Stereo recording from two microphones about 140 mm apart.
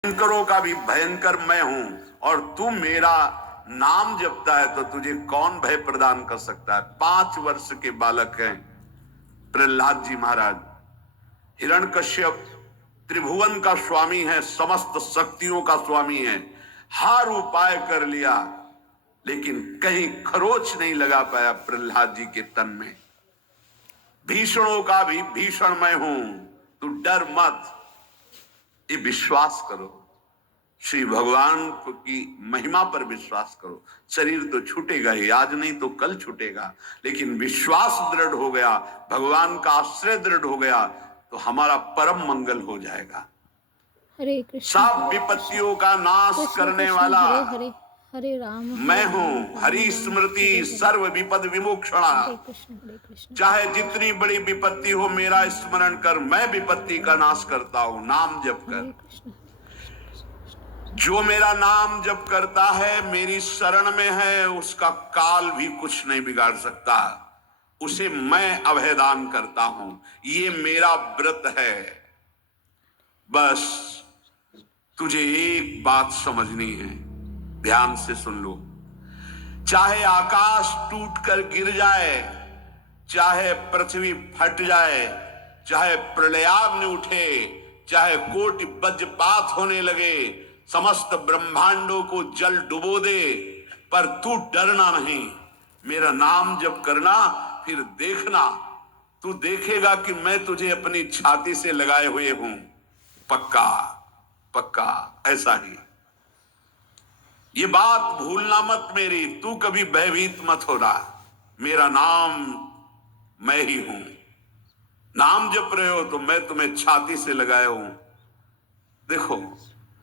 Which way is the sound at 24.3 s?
30° left (ahead or behind).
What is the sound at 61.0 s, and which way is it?
A man's voice, 30° left (ahead or behind).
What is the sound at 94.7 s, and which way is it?
A man's voice, 35° left (ahead or behind).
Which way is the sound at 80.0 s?
30° left (ahead or behind).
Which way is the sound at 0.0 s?
25° left (ahead or behind).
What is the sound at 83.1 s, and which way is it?
A man's voice, 30° left (ahead or behind).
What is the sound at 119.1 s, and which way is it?
A man's voice, 30° left (ahead or behind).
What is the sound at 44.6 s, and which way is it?
A man's voice, 30° left (ahead or behind).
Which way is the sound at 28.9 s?
30° left (ahead or behind).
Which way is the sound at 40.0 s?
30° left (ahead or behind).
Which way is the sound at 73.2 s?
30° left (ahead or behind).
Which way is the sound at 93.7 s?
35° left (ahead or behind).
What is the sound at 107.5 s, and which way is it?
A man's voice, 30° left (ahead or behind).